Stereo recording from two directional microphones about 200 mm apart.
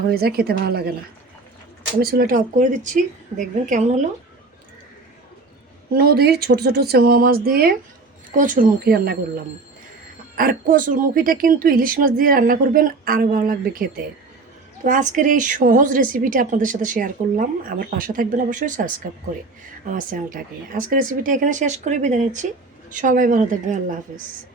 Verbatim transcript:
হয়ে যায়, খেতে ভালো লাগে না। আমি চুলাটা অফ করে দিচ্ছি, দেখবেন কেমন হলো। নদীর ছোট ছোট চেঙা মাছ দিয়ে কচুরমুখী রান্না করলাম। আর কচুরমুখীটা কিন্তু ইলিশ মাছ দিয়ে রান্না করবেন, আরও ভালো লাগবে খেতে। তো আজকের এই সহজ রেসিপিটা আপনাদের সাথে শেয়ার করলাম। আমার পাশে থাকবেন অবশ্যই সাবস্ক্রাইব করে আমার চ্যানেলটাকে। আজকের রেসিপিটা এখানে শেষ করে বিদায় নিচ্ছি। সবাই ভালো থাকবেন। আল্লাহ হাফেজ।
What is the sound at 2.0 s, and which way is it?
Speech, 50° right (ahead or behind).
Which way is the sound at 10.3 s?
45° right (ahead or behind).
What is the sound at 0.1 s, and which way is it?
Speech, 50° right (ahead or behind).